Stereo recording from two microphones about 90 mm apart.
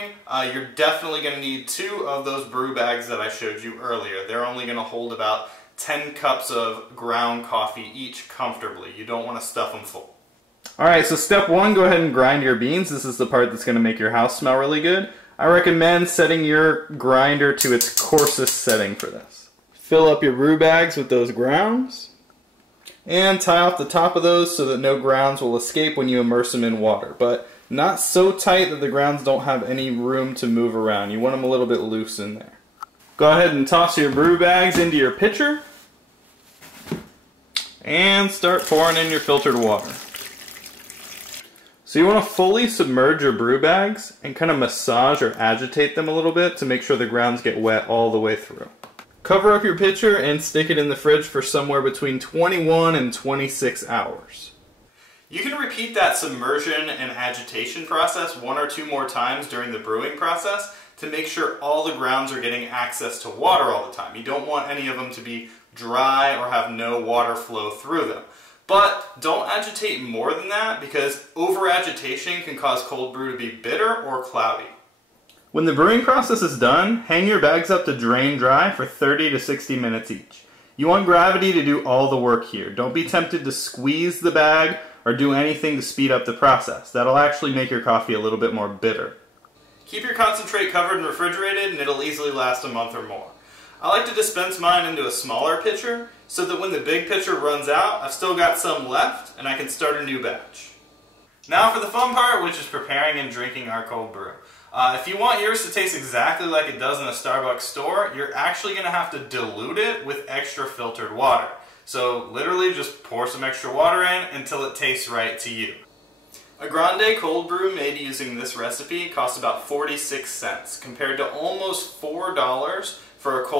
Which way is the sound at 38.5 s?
20° left (ahead or behind).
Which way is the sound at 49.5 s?
Centre (ahead or behind).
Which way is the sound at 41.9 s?
35° left (ahead or behind).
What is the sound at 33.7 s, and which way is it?
Speech, 50° right (ahead or behind).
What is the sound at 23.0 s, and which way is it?
Speech, 25° right (ahead or behind).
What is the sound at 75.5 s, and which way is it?
Speech, centre (ahead or behind).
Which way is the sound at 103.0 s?
Centre (ahead or behind).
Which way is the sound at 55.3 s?
Centre (ahead or behind).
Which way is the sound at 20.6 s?
10° right (ahead or behind).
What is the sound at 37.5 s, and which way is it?
Speech, 5° left (ahead or behind).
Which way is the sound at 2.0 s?
5° left (ahead or behind).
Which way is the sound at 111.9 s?
Centre (ahead or behind).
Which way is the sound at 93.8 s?
Centre (ahead or behind).